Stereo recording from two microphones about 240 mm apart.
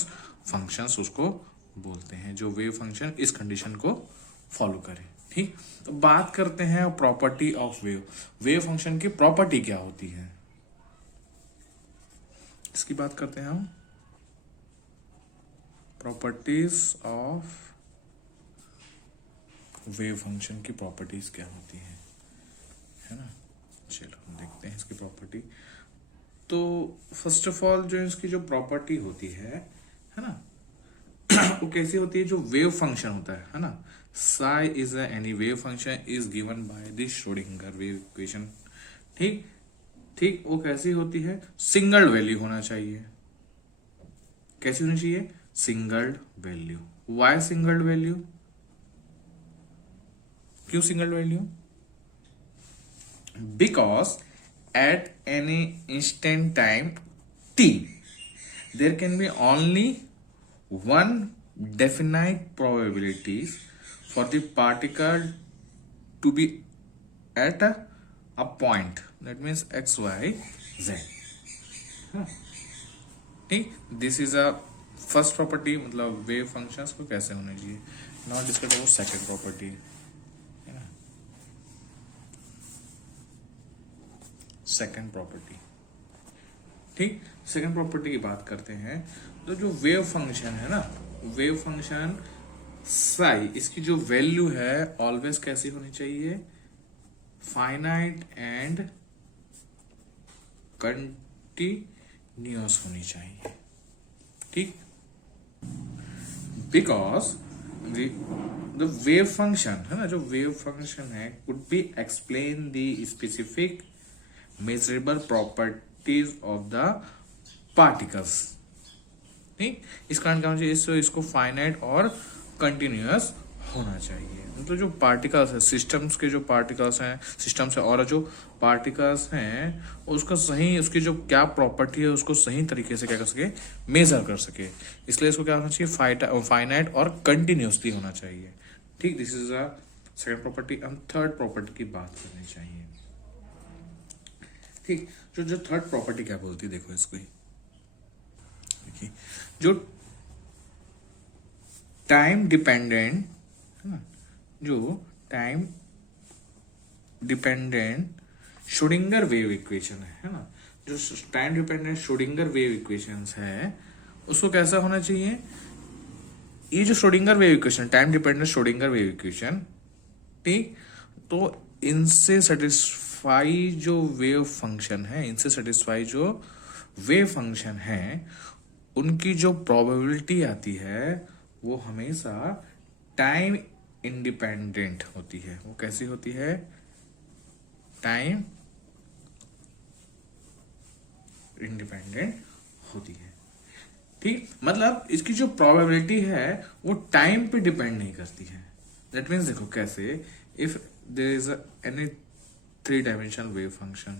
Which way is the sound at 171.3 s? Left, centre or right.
Left.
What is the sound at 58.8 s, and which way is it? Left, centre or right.
Speech, left.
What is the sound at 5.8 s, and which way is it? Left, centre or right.
Speech, left.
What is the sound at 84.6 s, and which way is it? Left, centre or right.
Speech, left.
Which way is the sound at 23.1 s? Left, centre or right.
Left.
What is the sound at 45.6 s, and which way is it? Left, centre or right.
Speech, left.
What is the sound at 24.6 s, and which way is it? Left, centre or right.
Speech, left.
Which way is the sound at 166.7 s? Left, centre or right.
Left.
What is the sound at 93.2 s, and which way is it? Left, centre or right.
Speech, left.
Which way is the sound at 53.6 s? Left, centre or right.
Left.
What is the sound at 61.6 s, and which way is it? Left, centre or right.
Speech, left.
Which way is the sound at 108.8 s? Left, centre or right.
Left.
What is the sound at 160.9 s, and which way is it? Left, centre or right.
Speech, left.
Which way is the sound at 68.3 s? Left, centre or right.
Left.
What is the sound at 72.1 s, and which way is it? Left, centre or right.
Speech, left.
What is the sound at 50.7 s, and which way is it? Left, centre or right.
Speech, left.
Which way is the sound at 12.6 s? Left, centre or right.
Left.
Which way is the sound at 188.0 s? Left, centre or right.
Left.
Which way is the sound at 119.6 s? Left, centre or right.
Left.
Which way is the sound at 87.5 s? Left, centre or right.
Left.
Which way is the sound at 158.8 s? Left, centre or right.
Left.